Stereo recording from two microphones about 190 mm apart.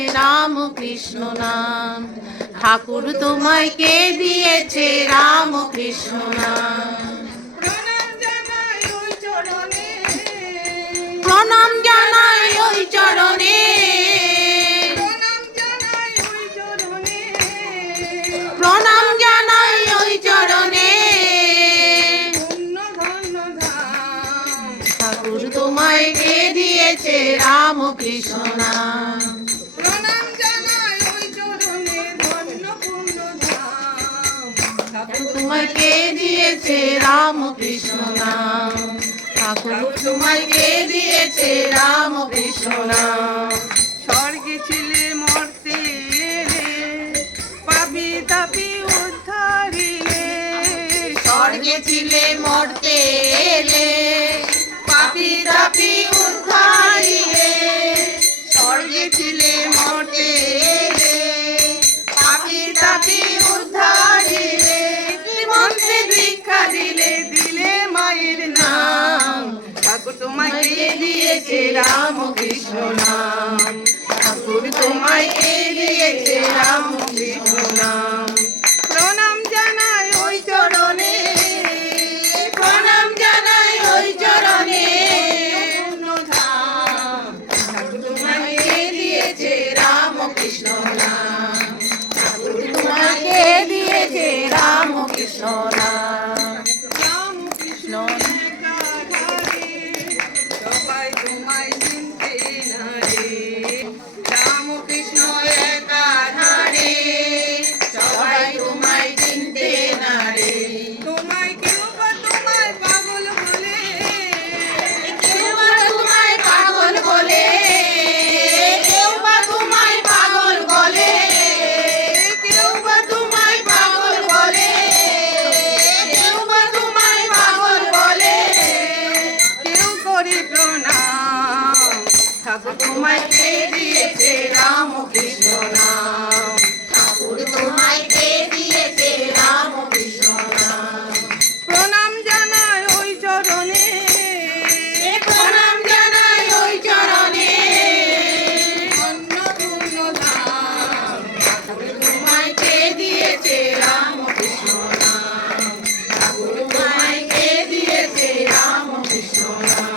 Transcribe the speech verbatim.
রাম কৃষ্ণ নাম, ঠাকুর তোমায় কে দিয়েছে রাম কৃষ্ণ নাম। প্রণাম জানাই ওই চরণে, প্রণাম জানাই ওই চরণে, ঠাকুর তোমায় কে দিয়েছে রাম কৃষ্ণ নাম। প্রণাম জানাই ওই চরণে, ধন্য পূর্ণ ধাম, ঠাকুর তোমায় কে দিয়েছে রাম কৃষ্ণ নাম। ঠাকুর তোমায় কে দিয়েছে রাম কৃষ্ণ নাম। স্বর্গে ছিলে মর্তে এলে, পাপী তাপী উদ্ধারিলে, স্বর্গে ছিলে মর্তে এলে, পাপী তাপী উদ্ধারিলে, স্বর্গে ছিলে মর্তে এলে, পাপী তাপী উদ্ধারিলে, মন্ত্রে ভিক্ষা দিলে, দিলে মায়ের নাম, ঠাকুর তোমায় কে দিয়েছে রাম কৃষ্ণ নাম। ঠাকুর তোমায় কে দিয়েছে রাম কৃষ্ণ নাম। প্রণাম জানাই ওই চরণে, প্রণাম জানাই ওই চরণে, ঠাকুর তোমায় কে দিয়েছে রাম কৃষ্ণ নাম। ঠাকুর তোমায় কে দিয়েছে রাম কৃষ্ণ নাম। রাম কৃষ্ণ সবাই তোমায় চিনতে না রে, রাম কৃষ্ণ একাধারে, সবাই তোমায় চিনতে না রে। তোমায় কেউ বা তোমায় পাগল বলে, কেউ বা তোমায় পাগল বলে, কেউ বা তোমায় পাগল বলে, কেউ বা তোমায় পাগল বলে, কেউ বা তোমায় পাগল বলে, কেউ করে প্রণাম, ঠাকুর তোমায় কে দিয়েছে রাম কৃষ্ণ নাম। ঠাকুর তোমায় কে দিয়েছে রাম কৃষ্ণ নাম। প্রণাম জানাই ওই চরণে, প্রণাম জানাই ওই চরণে, ধন্য পূর্ণ ধাম, ঠাকুর তোমায় কে দিয়েছে রাম কৃষ্ণ নাম। ঠাকুর তোমায় কে দিয়েছে রাম কৃষ্ণ নাম।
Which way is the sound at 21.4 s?
Centre (ahead or behind).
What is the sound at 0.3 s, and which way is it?
Music, centre (ahead or behind).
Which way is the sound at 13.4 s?
5° right (ahead or behind).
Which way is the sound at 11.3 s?
5° right (ahead or behind).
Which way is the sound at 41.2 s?
Centre (ahead or behind).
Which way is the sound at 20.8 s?
Centre (ahead or behind).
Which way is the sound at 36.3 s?
Centre (ahead or behind).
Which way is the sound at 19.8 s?
55° left (ahead or behind).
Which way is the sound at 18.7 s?
Centre (ahead or behind).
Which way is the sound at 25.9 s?
60° left (ahead or behind).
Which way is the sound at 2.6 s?
5° right (ahead or behind).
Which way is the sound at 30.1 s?
55° right (ahead or behind).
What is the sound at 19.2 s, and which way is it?
Child singing, centre (ahead or behind).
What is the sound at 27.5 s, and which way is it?
Music, centre (ahead or behind).